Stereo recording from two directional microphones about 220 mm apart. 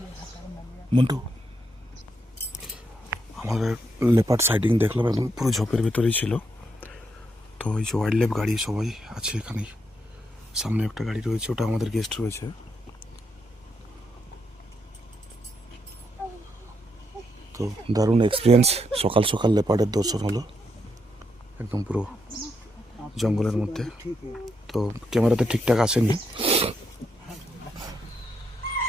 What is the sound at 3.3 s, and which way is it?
Speech, centre (ahead or behind).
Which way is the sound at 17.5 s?
15° right (ahead or behind).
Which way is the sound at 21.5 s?
10° right (ahead or behind).